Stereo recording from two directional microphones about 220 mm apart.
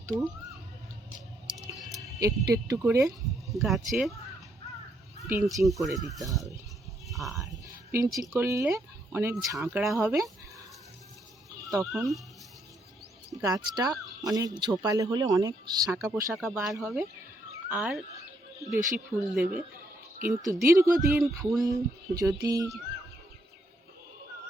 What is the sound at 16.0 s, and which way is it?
Speech, 5° right (ahead or behind).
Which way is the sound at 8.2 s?
Centre (ahead or behind).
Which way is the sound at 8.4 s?
10° right (ahead or behind).